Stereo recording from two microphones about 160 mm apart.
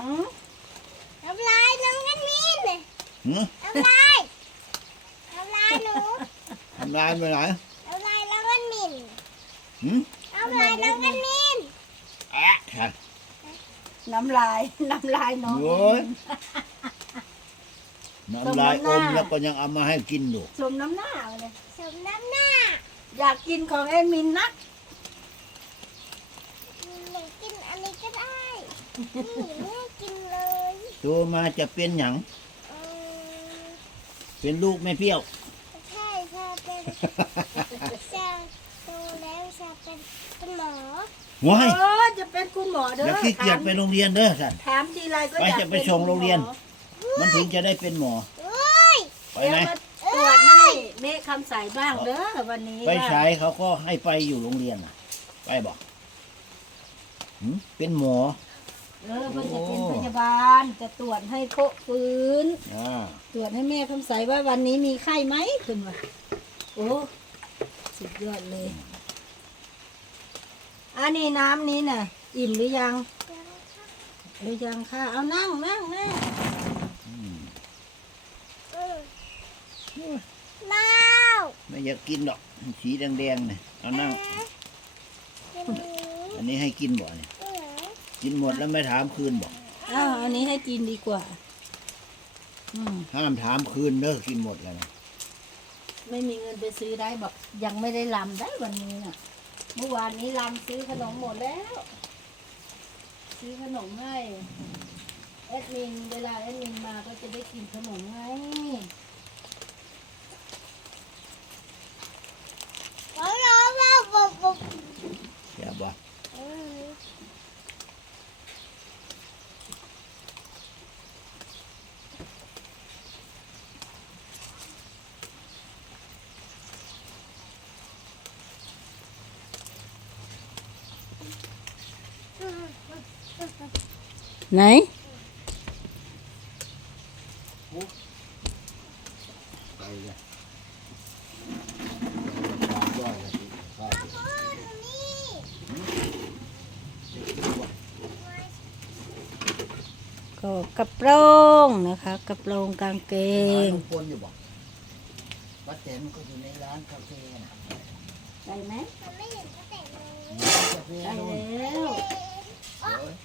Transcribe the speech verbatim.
น้ำลายน้ำกันมีนน้ำลายน้ำลายหนูน้ำลายไปไหนน้ำลายน้ำกันมีนน้ำลายน้ำกันมีนแอะน้ำลายน้ำลายน้องน้ำลายอมแล้วก็ยังเอามาให้กินอยู่สมน้ำหน้าเลยสมน้ำหน้าอยากกินของแอดมินนักอยากกินอันนี้ก็ได้นี่ไม่กินเลยโตมาจะเป็นหยังเป็นลูกไม่เปรี้ยวใช่ใช่เป็นจะโตแล้วจะเป็นคุณหมอว้ายจะเป็นคุณหมอเด้อแล้วขี้เกียจไปโรงเรียนเด้อท่านถามทีไรก็อยากจะไปส่งโรงเรียนมันถึงจะได้เป็นหมอไปไหมตรวจให้เมฆคำใสบ้างเด้อวันนี้ไปใช้เขาก็ให้ไปอยู่โรงเรียนอ่ะไปบอกเป็นหมอเออมันจะเป็นพยาบาลจะตรวจให้โคฟื้นตรวจให้แม่คำใสว่าวันนี้มีไข้ไหมคุณวะโอ้สุดยอดเลยอันนี้น้ำนี้น่ะอิ่มหรือยังหรือยังค่ะเอานั่งนั่งนั่งน้าวไม่อยากกินหรอกสีแดงๆเนี่ยเอานั่งอันนี้ให้กินบ่เนี่ยกินหมดแล้วไม่ถามคืนบ่อ้าวอันนี้ให้กินดีกว่าห้ามถามคืนเด้อกินหมดแล้วนะไม่มีเงินไปซื้อได้บอกยังไม่ได้ลำได้วันนี้น่ะเมื่อวานนี้ลำซื้อขนมหมดแล้วซื้อขนมให้แอดมินเวลาแอดมินมาก็จะได้กินขนมไงเสียบ่ไหนไปเลยก็กระโปรงนะคะกระโปรงกางเกงคนอยู่บอกป้าแตนก็อยู่ในร้านกาแฟนะไปไหมไม่เห็นป้าแตนเลยไปแล้ว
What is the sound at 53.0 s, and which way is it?
Speech, 45° left (ahead or behind).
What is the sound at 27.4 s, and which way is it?
Children playing, 30° left (ahead or behind).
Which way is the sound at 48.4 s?
30° left (ahead or behind).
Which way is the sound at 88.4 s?
55° left (ahead or behind).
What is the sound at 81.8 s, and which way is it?
Speech, 50° left (ahead or behind).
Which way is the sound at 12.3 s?
50° left (ahead or behind).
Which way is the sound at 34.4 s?
45° left (ahead or behind).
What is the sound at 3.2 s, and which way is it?
Speech, 60° left (ahead or behind).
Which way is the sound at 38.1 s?
35° left (ahead or behind).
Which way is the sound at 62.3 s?
30° left (ahead or behind).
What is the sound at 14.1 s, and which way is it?
Speech, 5° left (ahead or behind).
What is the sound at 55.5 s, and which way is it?
Speech, 45° left (ahead or behind).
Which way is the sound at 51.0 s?
5° right (ahead or behind).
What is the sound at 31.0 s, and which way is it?
Speech, 50° left (ahead or behind).